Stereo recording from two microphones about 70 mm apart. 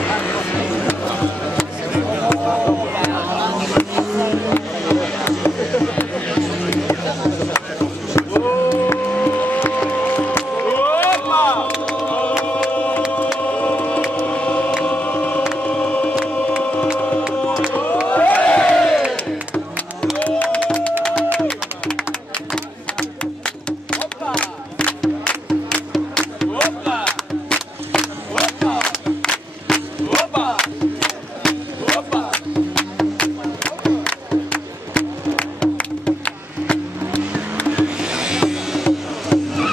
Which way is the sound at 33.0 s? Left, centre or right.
Centre.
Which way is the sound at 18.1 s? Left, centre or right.
Left.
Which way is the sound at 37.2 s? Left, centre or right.
Centre.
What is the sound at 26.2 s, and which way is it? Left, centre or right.
Music, centre.